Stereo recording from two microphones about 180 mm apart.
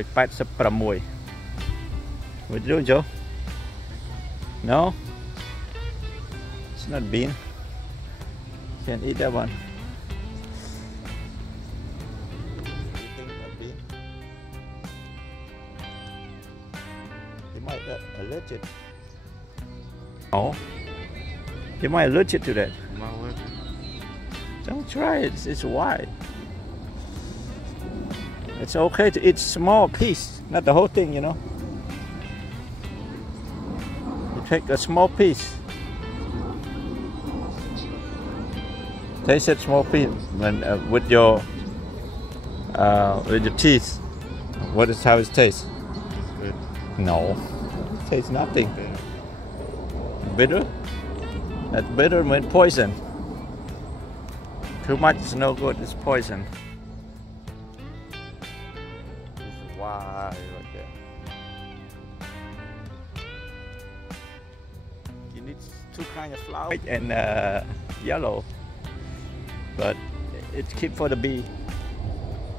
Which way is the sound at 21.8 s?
15° right (ahead or behind).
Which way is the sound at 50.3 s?
25° left (ahead or behind).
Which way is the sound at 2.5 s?
5° left (ahead or behind).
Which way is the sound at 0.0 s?
5° left (ahead or behind).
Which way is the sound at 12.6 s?
Centre (ahead or behind).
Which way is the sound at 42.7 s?
15° left (ahead or behind).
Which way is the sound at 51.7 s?
25° left (ahead or behind).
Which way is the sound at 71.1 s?
20° left (ahead or behind).